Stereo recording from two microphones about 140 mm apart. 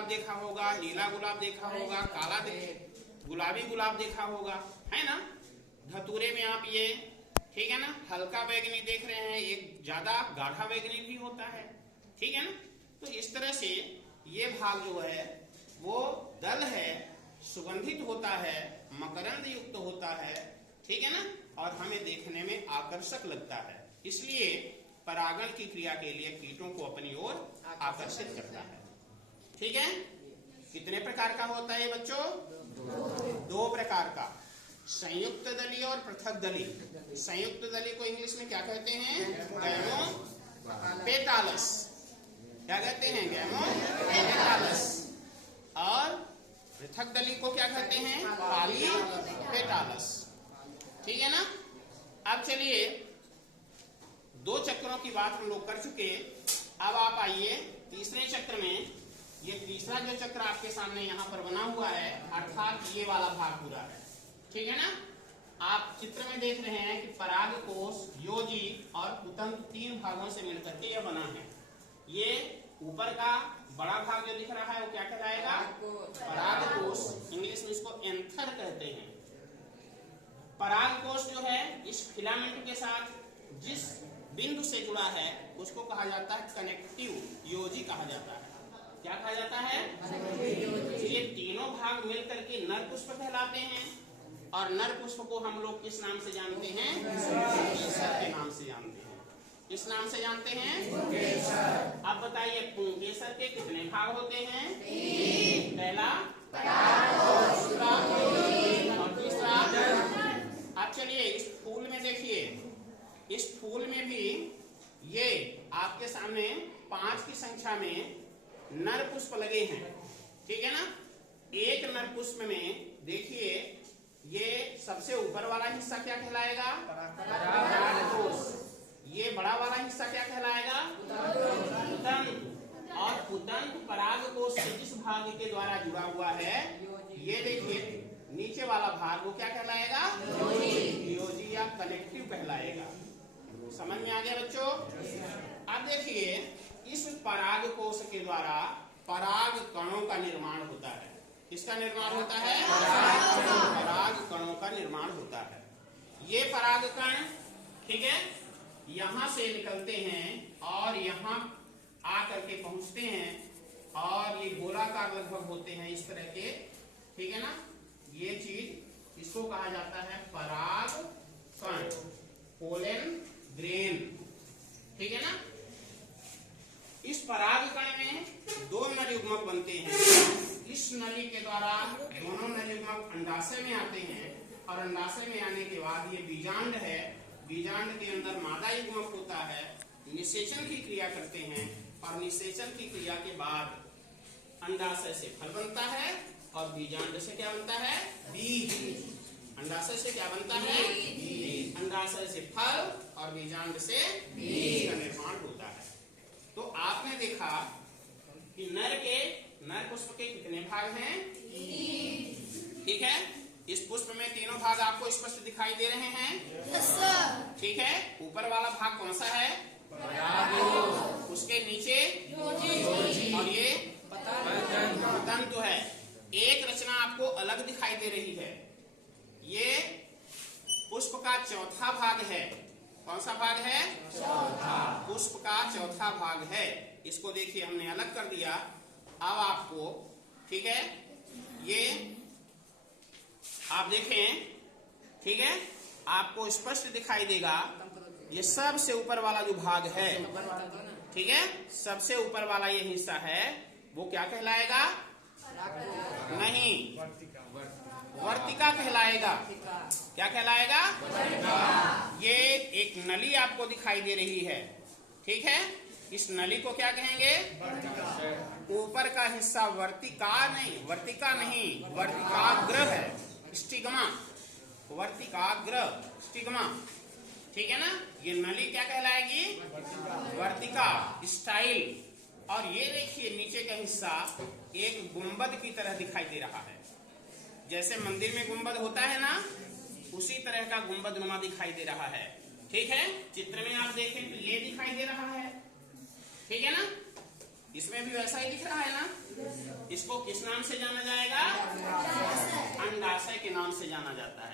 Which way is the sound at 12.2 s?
15° right (ahead or behind).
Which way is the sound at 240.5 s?
Centre (ahead or behind).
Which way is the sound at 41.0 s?
25° right (ahead or behind).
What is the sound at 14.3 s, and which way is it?
A woman's voice, 15° right (ahead or behind).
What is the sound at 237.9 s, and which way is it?
A woman's voice, 10° right (ahead or behind).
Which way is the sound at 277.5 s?
10° right (ahead or behind).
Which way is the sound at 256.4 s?
20° right (ahead or behind).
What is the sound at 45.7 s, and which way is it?
A man's voice, 15° right (ahead or behind).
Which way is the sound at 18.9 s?
10° right (ahead or behind).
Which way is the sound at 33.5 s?
20° right (ahead or behind).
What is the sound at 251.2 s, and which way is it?
A woman's voice, 15° right (ahead or behind).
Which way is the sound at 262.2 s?
10° right (ahead or behind).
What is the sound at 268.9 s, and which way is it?
A woman's voice, 15° right (ahead or behind).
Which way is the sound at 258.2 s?
15° right (ahead or behind).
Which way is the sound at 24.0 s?
15° right (ahead or behind).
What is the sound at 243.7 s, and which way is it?
A woman's voice, 15° right (ahead or behind).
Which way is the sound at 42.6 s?
20° right (ahead or behind).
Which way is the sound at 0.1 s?
5° right (ahead or behind).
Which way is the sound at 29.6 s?
20° right (ahead or behind).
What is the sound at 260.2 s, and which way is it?
A woman's voice, 15° right (ahead or behind).